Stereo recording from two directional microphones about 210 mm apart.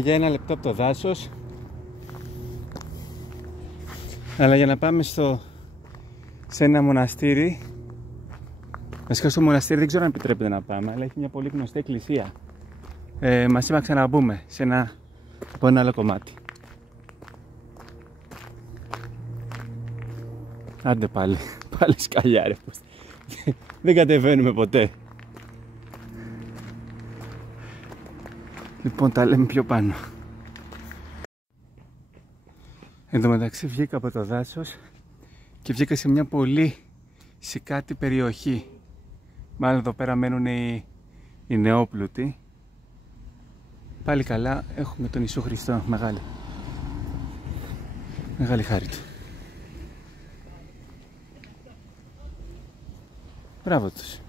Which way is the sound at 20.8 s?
25° right (ahead or behind).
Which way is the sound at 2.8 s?
15° left (ahead or behind).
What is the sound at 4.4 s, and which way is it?
Speech, 30° left (ahead or behind).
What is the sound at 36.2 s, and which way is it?
Speech, 5° left (ahead or behind).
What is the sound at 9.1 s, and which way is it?
Speech, 15° left (ahead or behind).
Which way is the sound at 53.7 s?
20° left (ahead or behind).